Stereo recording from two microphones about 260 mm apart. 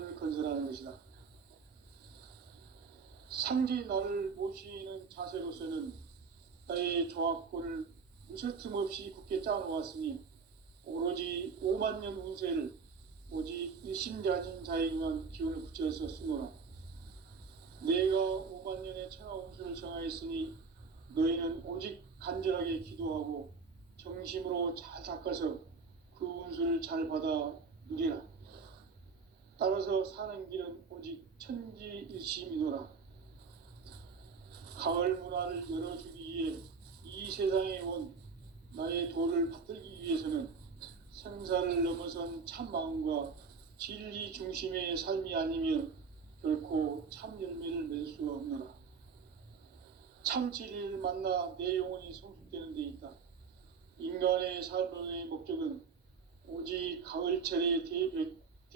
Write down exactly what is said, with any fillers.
건설하는 것이다. 상지 나를 모시는 자세로서는 나의 조합권을 무쇠 틈 없이 굳게 짜놓았으니 오로지 오만 년 운세를 오직 일심자진 자에게만 기운을 붙여서 쓰노라. 내가 오만 년의 천하 운수를 정하였으니 너희는 오직 간절하게 기도하고 정심으로 잘 닦아서 그 운수를 잘 받아 누리라. 따라서 사는 길은 오직 천지일심이노라. 가을 문화를 열어주기 위해 이 세상에 온 나의 도를 받들기 위해서는 생사를 넘어선 참마음과 진리 중심의 삶이 아니면 결코 참 열매를 맺을 수가 없노라. 참 진리를 만나 내 영혼이 성숙되는 데 있다. 인간의 삶의 목적은 오직 가을철의 대백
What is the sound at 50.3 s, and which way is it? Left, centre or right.
A man's voice, right.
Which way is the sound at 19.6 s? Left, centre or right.
Right.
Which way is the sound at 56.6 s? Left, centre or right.
Right.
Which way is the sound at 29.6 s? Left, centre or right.
Right.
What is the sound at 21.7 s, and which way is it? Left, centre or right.
Speech, right.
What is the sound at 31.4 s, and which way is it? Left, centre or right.
Speech, right.